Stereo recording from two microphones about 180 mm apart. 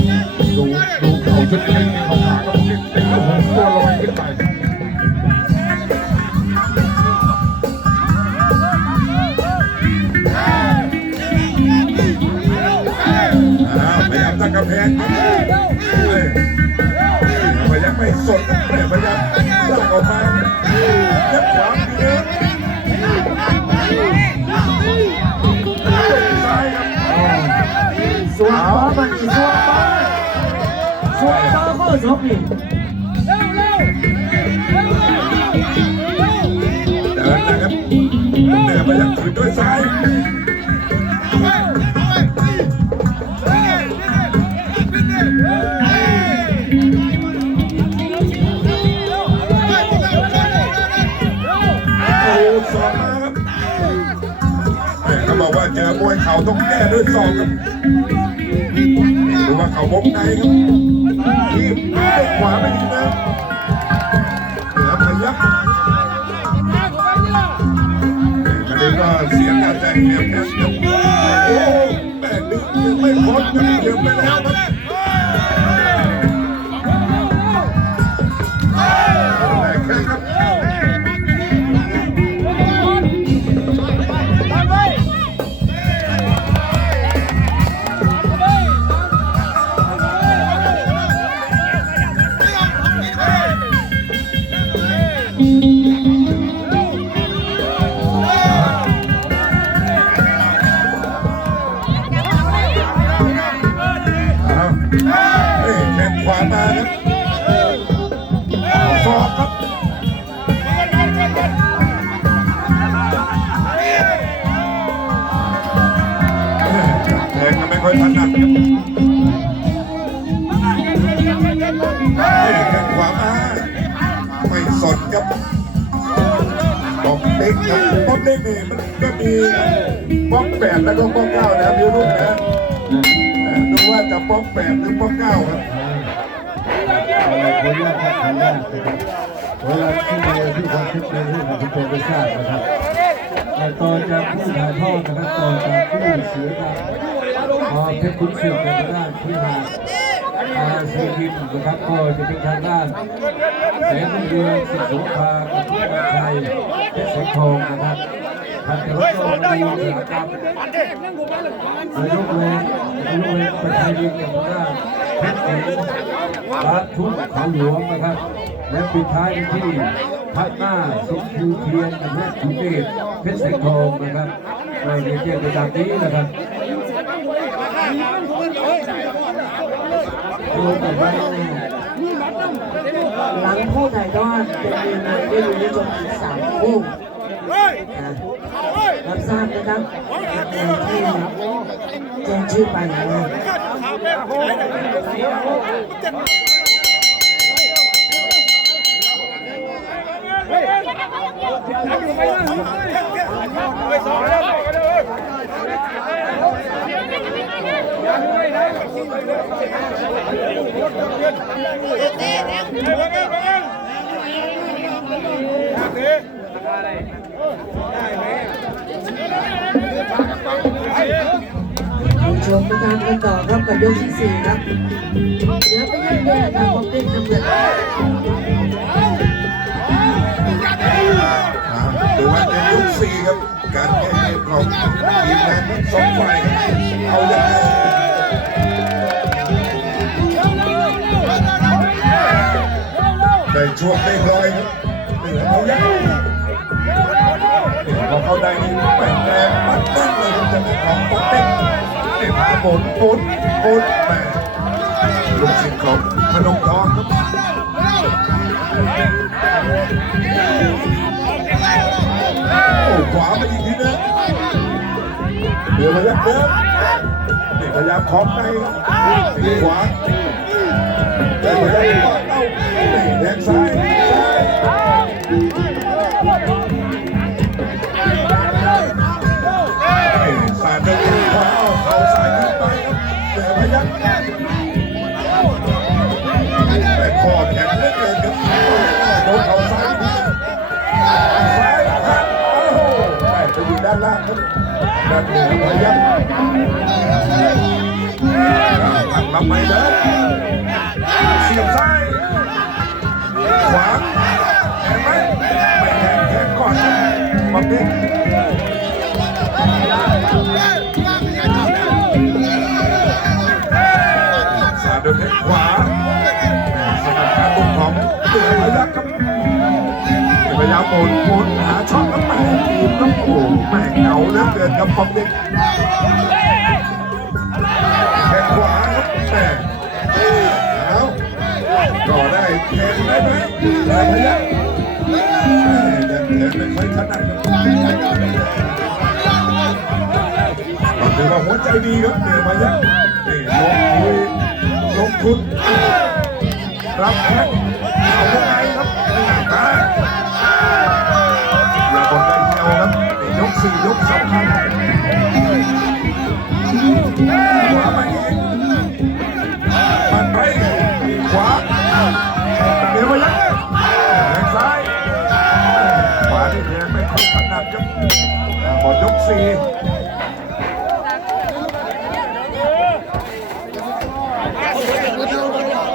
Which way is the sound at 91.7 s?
50° right (ahead or behind).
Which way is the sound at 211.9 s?
45° left (ahead or behind).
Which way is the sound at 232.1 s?
55° right (ahead or behind).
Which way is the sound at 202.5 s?
40° left (ahead or behind).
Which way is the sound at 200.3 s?
45° left (ahead or behind).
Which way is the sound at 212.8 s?
45° left (ahead or behind).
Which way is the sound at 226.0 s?
50° right (ahead or behind).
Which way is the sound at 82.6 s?
85° right.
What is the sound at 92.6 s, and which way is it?
Music, 35° right (ahead or behind).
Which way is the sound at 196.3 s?
60° left (ahead or behind).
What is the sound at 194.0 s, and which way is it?
Speech, 40° left (ahead or behind).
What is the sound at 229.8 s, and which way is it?
Music, 55° right (ahead or behind).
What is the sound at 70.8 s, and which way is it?
Music, 40° right (ahead or behind).